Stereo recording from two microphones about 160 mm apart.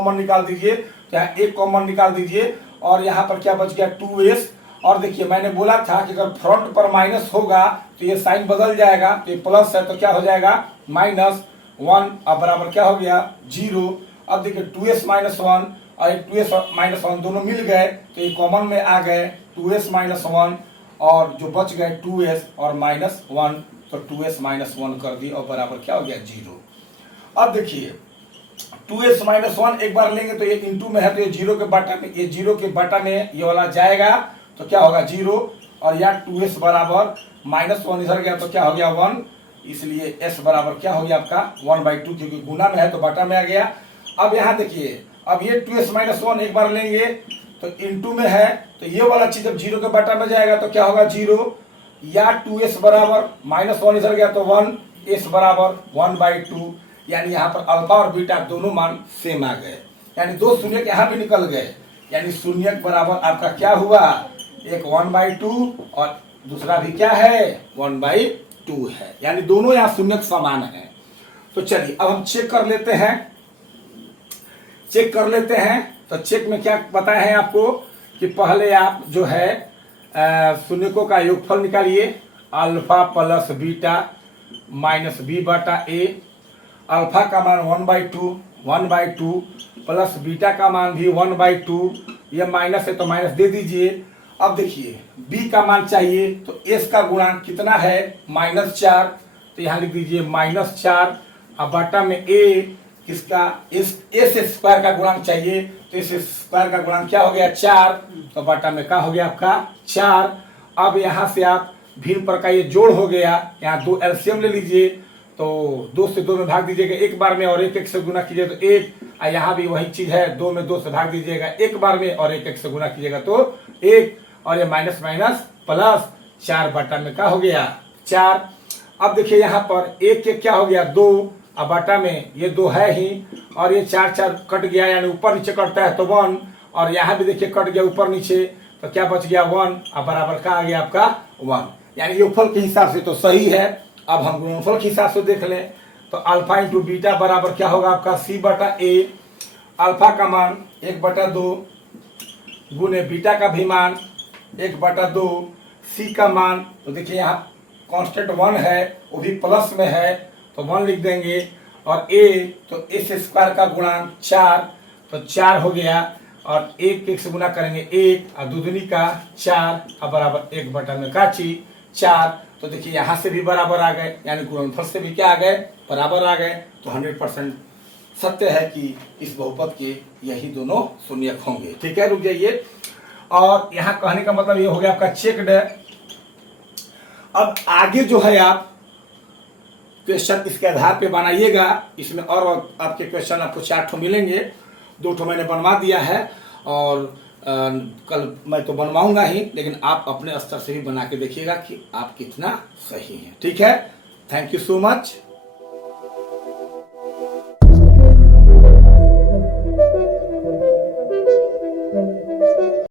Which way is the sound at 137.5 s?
10° right (ahead or behind).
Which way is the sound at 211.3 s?
Centre (ahead or behind).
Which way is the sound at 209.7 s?
Centre (ahead or behind).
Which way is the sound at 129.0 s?
10° right (ahead or behind).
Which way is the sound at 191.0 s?
35° right (ahead or behind).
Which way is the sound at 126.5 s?
5° right (ahead or behind).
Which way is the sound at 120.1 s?
10° right (ahead or behind).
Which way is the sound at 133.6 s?
10° right (ahead or behind).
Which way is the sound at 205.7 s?
Centre (ahead or behind).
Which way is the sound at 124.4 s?
5° right (ahead or behind).